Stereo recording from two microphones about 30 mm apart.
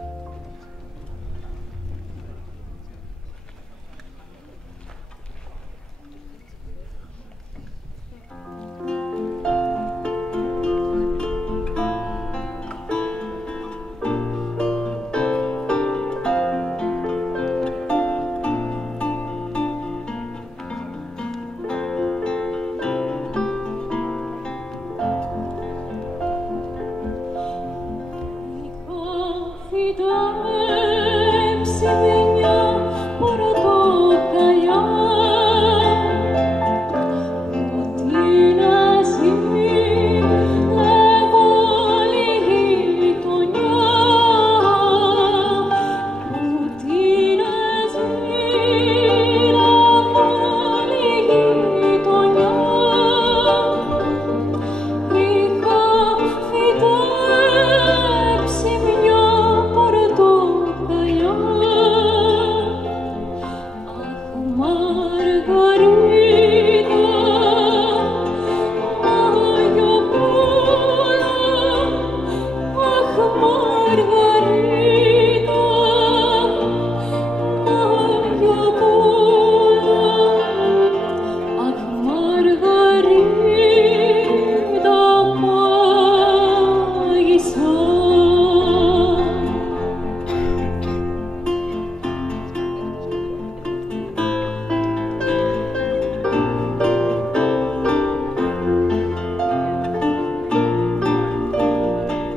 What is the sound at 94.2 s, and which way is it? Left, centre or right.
Music, left.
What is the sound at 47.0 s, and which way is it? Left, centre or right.
Music, left.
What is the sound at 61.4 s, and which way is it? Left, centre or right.
Music, left.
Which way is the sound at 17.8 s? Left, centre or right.
Left.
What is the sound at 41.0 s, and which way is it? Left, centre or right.
Music, left.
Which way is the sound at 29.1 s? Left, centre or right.
Left.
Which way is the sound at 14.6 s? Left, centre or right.
Left.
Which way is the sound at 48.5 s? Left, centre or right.
Left.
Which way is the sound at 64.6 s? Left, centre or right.
Left.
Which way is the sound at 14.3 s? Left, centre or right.
Centre.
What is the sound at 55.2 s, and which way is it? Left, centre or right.
Music, left.